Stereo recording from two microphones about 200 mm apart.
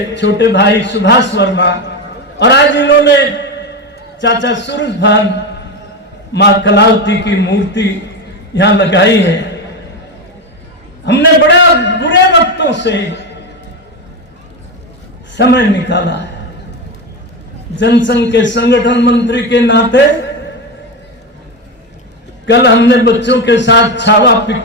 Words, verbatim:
छोटे भाई सुभाष वर्मा और आज इन्होंने चाचा सूरज भान मां कलावती की मूर्ति यहाँ लगाई है। हमने बड़ा बुरे वक्तों से समय निकाला है। जनसंघ के संगठन मंत्री के नाते कल हमने बच्चों के साथ छावा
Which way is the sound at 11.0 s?
60° left (ahead or behind).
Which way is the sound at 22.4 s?
60° left (ahead or behind).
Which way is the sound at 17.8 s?
60° left (ahead or behind).